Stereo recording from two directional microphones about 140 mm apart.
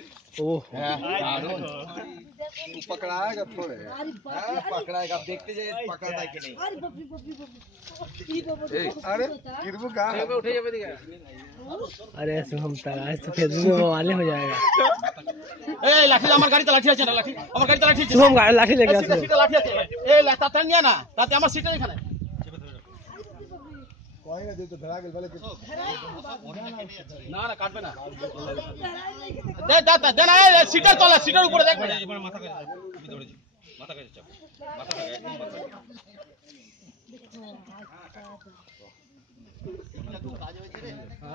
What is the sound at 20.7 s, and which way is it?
A man's voice, 55° right (ahead or behind).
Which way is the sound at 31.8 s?
45° right (ahead or behind).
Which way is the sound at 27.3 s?
45° right (ahead or behind).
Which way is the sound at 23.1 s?
65° left (ahead or behind).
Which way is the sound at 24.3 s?
40° left (ahead or behind).